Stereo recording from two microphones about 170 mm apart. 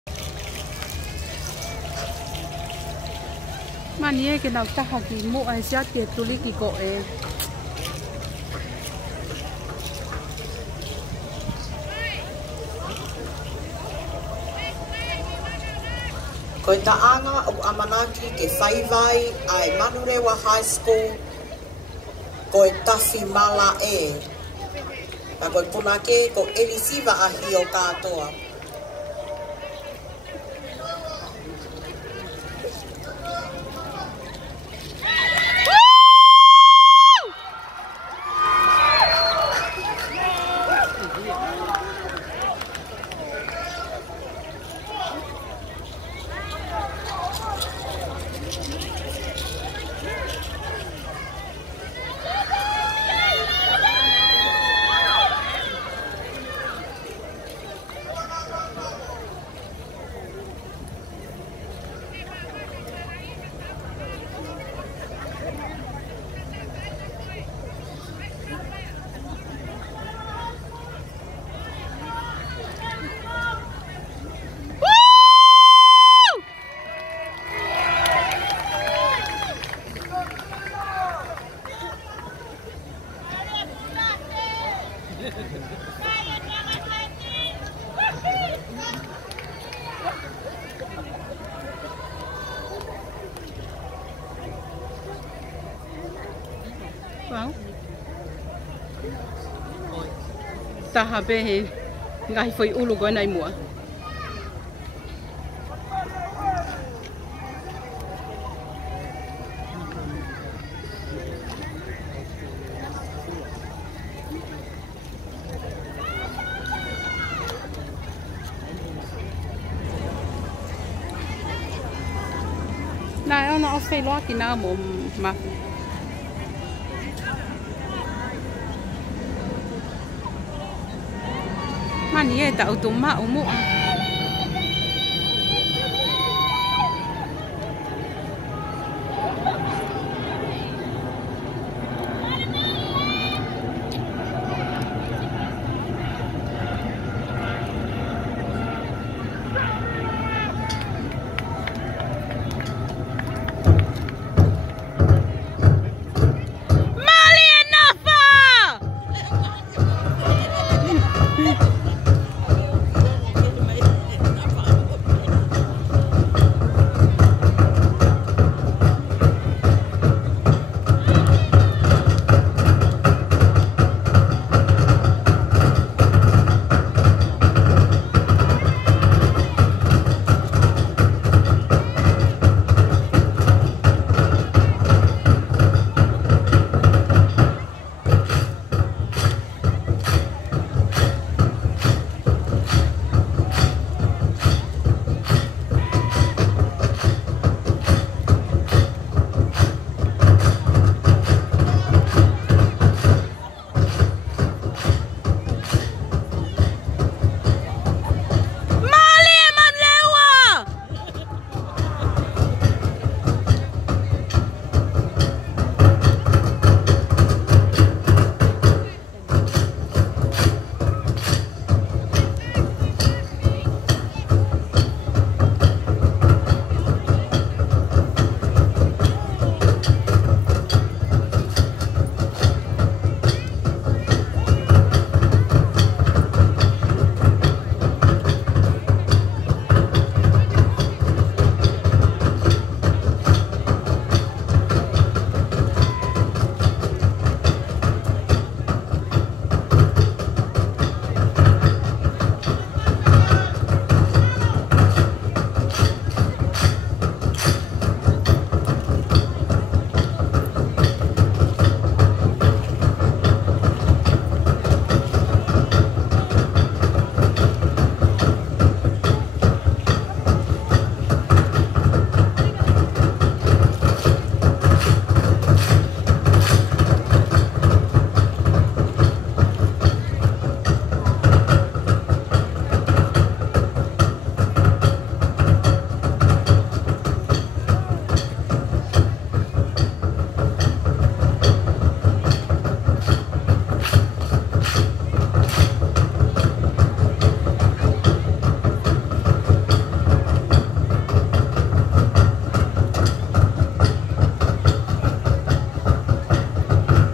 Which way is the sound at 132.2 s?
Centre (ahead or behind).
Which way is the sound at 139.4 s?
35° left (ahead or behind).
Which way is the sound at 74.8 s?
Centre (ahead or behind).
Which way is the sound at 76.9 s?
60° right (ahead or behind).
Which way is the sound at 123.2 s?
5° right (ahead or behind).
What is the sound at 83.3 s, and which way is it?
Vehicle, 35° right (ahead or behind).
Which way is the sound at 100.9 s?
Centre (ahead or behind).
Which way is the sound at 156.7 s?
Centre (ahead or behind).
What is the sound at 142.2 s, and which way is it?
Vehicle, 35° left (ahead or behind).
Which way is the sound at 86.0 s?
35° right (ahead or behind).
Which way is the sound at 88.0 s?
35° right (ahead or behind).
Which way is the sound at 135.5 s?
35° left (ahead or behind).